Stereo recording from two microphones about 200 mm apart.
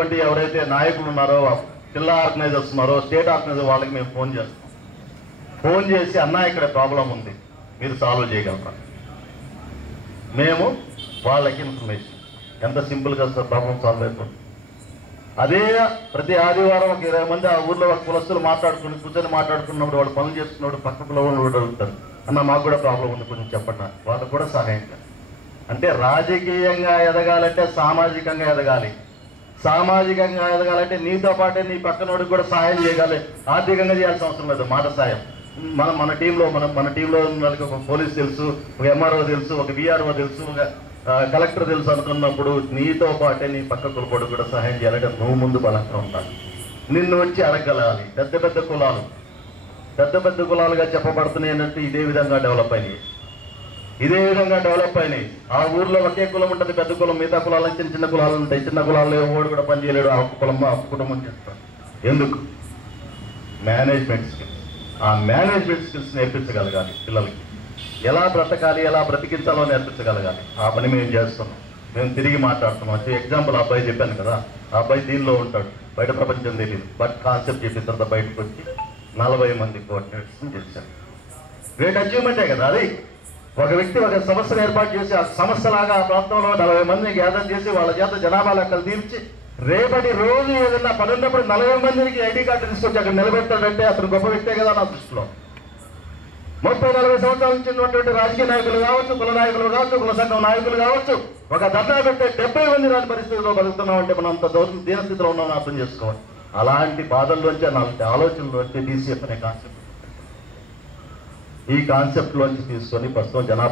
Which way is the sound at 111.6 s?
10° left (ahead or behind).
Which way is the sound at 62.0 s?
10° left (ahead or behind).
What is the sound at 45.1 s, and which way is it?
A man's voice, 25° left (ahead or behind).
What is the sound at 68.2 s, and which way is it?
A man's voice, 10° left (ahead or behind).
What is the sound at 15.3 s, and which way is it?
A man's voice, 10° left (ahead or behind).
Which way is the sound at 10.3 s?
10° left (ahead or behind).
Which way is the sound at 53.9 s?
10° left (ahead or behind).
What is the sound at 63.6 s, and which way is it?
A man's voice, 10° left (ahead or behind).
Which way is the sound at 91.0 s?
10° left (ahead or behind).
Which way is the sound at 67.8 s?
10° left (ahead or behind).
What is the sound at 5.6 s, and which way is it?
A man's voice, 10° left (ahead or behind).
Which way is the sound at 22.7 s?
10° left (ahead or behind).